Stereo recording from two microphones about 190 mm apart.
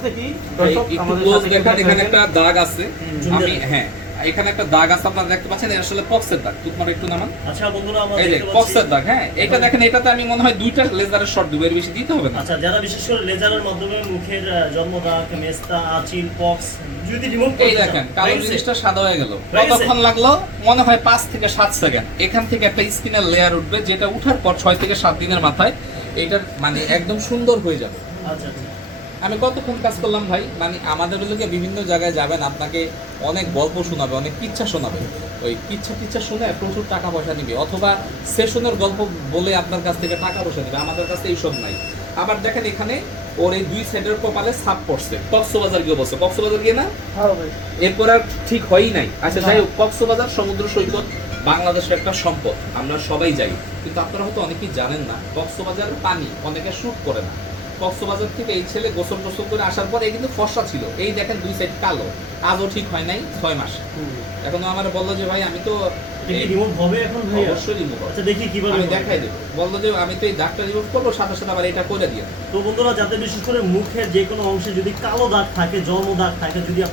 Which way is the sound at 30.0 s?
25° right (ahead or behind).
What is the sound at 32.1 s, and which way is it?
Speech, 30° right (ahead or behind).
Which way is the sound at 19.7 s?
30° right (ahead or behind).